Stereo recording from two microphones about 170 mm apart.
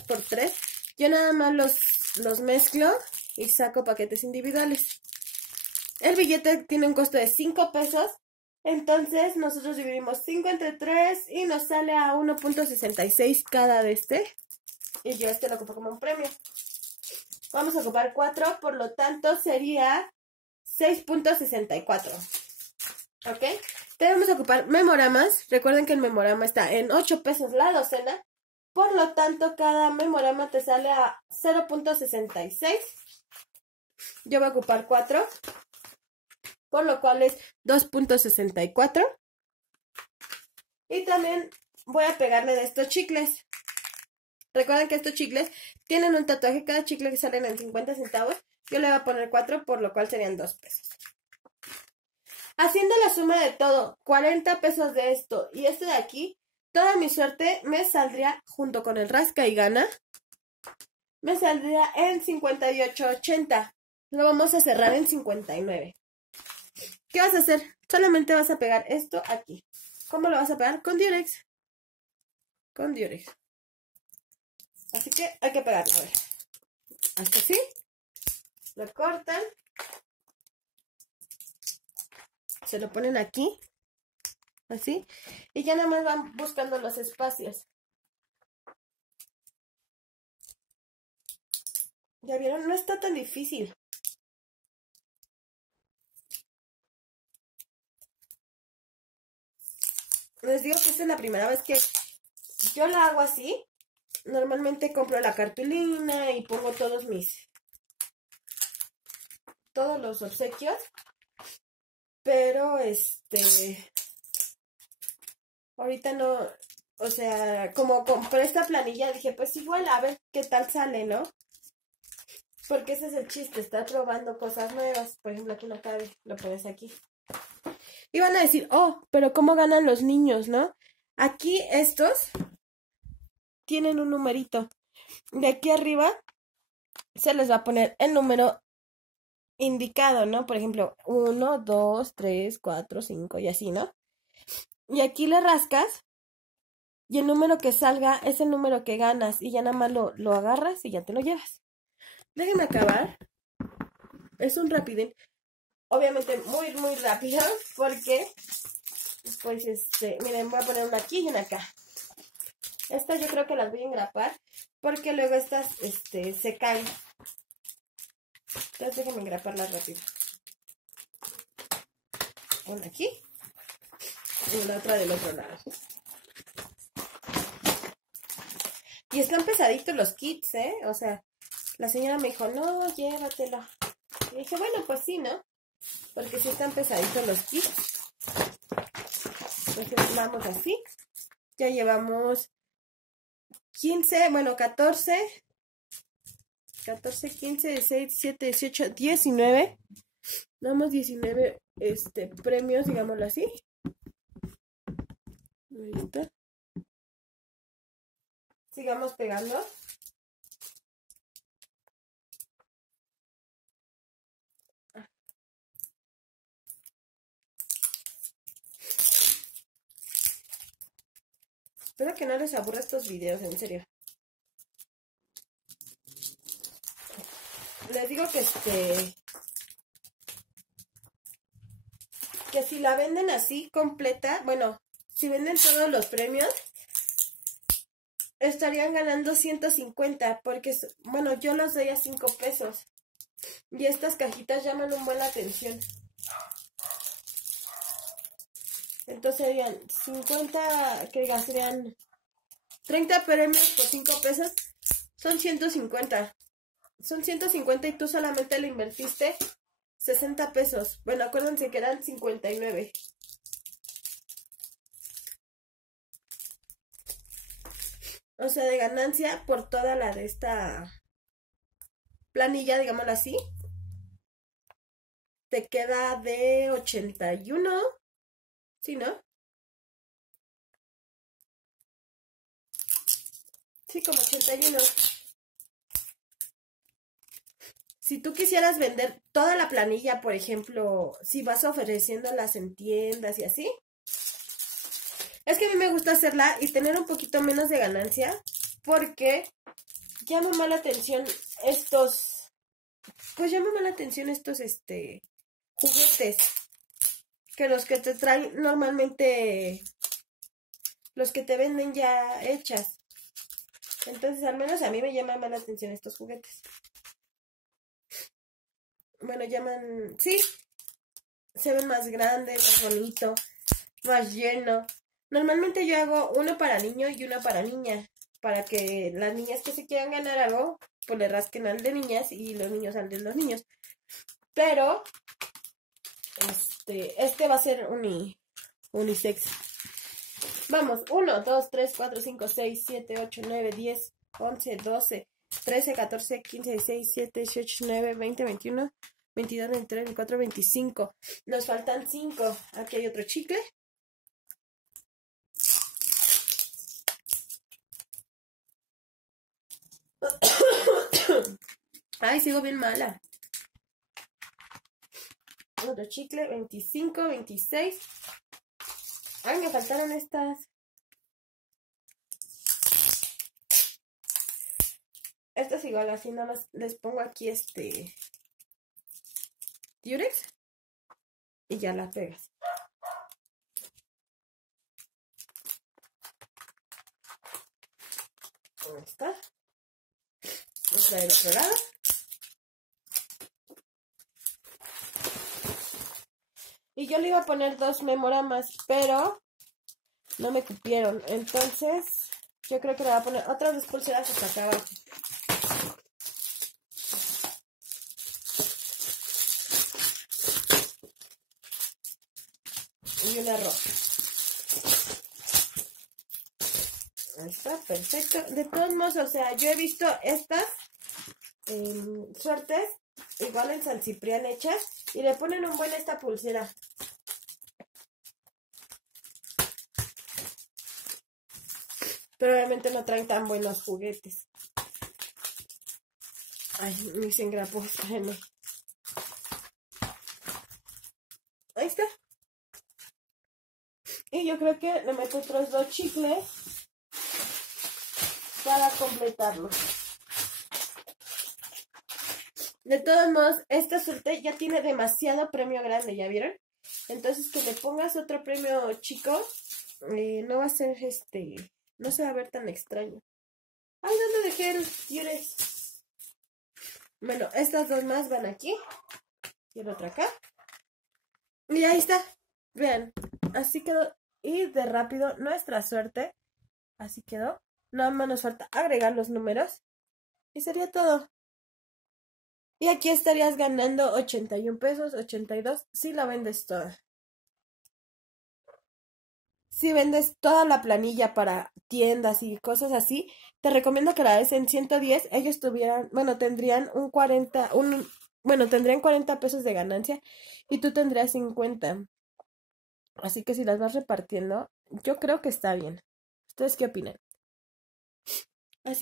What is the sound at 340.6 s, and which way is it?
Speech, 45° right (ahead or behind).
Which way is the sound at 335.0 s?
Centre (ahead or behind).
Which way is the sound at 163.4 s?
45° right (ahead or behind).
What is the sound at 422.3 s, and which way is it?
Speech, 50° right (ahead or behind).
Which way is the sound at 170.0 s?
10° right (ahead or behind).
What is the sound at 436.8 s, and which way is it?
Speech, 50° right (ahead or behind).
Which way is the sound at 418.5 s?
50° right (ahead or behind).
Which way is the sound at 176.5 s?
Centre (ahead or behind).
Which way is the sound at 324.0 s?
55° right (ahead or behind).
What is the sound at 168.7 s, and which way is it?
Speech, 45° right (ahead or behind).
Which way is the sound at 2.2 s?
70° right (ahead or behind).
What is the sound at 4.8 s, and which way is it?
Tearing, centre (ahead or behind).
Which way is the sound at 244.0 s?
50° right (ahead or behind).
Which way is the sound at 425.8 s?
45° right (ahead or behind).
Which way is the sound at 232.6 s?
40° right (ahead or behind).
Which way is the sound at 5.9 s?
60° right (ahead or behind).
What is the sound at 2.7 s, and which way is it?
Speech, 60° right (ahead or behind).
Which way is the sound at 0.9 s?
55° right (ahead or behind).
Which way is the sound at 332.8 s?
60° right (ahead or behind).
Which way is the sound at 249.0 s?
45° right (ahead or behind).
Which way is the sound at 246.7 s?
40° right (ahead or behind).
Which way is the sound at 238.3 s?
50° right (ahead or behind).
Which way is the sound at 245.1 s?
20° right (ahead or behind).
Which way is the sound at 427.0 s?
10° right (ahead or behind).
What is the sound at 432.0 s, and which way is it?
Speech, 50° right (ahead or behind).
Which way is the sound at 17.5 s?
45° right (ahead or behind).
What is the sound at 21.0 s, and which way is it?
Speech, 50° right (ahead or behind).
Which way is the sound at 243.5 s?
50° right (ahead or behind).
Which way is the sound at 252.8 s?
55° right (ahead or behind).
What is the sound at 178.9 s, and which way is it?
Speech, 50° right (ahead or behind).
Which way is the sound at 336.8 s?
35° right (ahead or behind).